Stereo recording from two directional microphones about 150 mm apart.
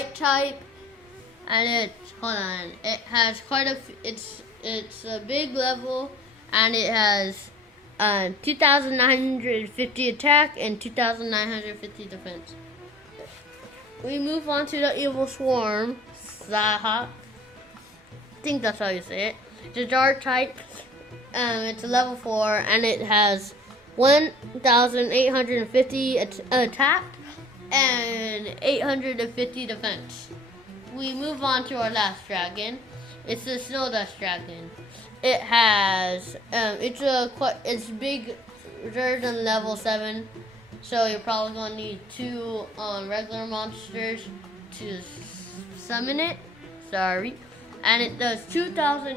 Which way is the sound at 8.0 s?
40° right (ahead or behind).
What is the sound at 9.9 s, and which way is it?
A woman's voice, 40° right (ahead or behind).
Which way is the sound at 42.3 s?
5° left (ahead or behind).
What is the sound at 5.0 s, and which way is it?
Speech, 35° left (ahead or behind).